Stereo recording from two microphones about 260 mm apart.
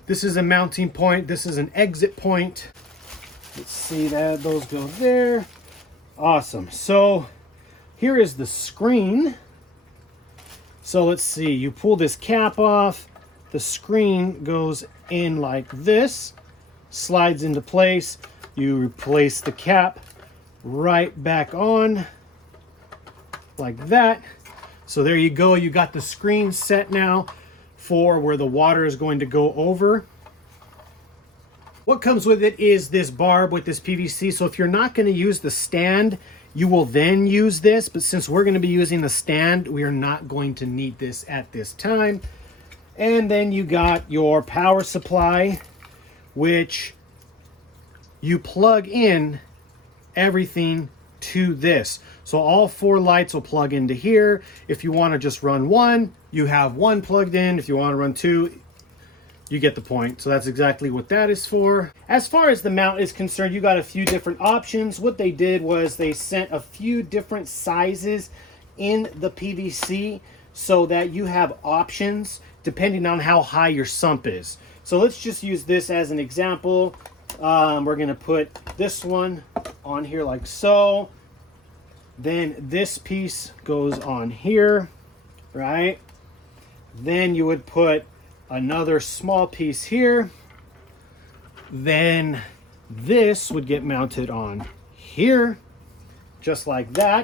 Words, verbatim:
This is a mounting point. This is an exit point. Let's see that. Those go there. Awesome. So here is the screen. So let's see. You pull this cap off. The screen goes in like this. Slides into place. You replace the cap right back on like that. So there you go. You got the screen set now for where the water is going to go over. What comes with it is this barb with this P V C. So if you're not going to use the stand, you will then use this. But since we're going to be using the stand, we are not going to need this at this time. And then you got your power supply, which you plug in everything to this. So all four lights will plug into here. If you want to just run one, you have one plugged in. If you want to run two, you get the point. So that's exactly what that is for. As far as the mount is concerned, you got a few different options. What they did was they sent a few different sizes in the P V C so that you have options depending on how high your sump is. So let's just use this as an example. Um, we're going to put this one on here like so. Then this piece goes on here, right? Then you would put another small piece here. Then this would get mounted on here, just like that.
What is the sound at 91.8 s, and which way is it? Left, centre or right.
Speech, left.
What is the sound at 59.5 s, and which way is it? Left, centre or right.
Speech, left.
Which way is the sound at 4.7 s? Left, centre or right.
Left.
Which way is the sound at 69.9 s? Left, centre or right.
Left.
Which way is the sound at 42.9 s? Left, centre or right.
Left.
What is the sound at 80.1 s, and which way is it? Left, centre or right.
Speech, left.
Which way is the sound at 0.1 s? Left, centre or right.
Left.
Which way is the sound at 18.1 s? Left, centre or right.
Centre.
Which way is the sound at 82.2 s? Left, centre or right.
Left.